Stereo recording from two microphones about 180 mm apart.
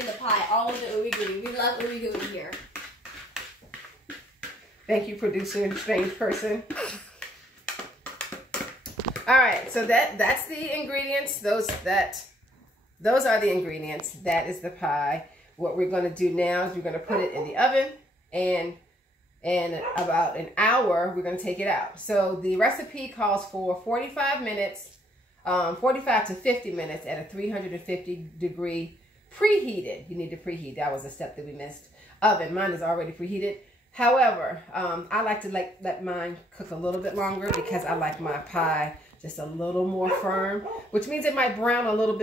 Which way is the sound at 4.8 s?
Centre (ahead or behind).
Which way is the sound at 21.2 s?
5° left (ahead or behind).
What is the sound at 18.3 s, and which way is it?
Speech, 5° left (ahead or behind).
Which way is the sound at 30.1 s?
10° left (ahead or behind).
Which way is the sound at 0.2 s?
35° left (ahead or behind).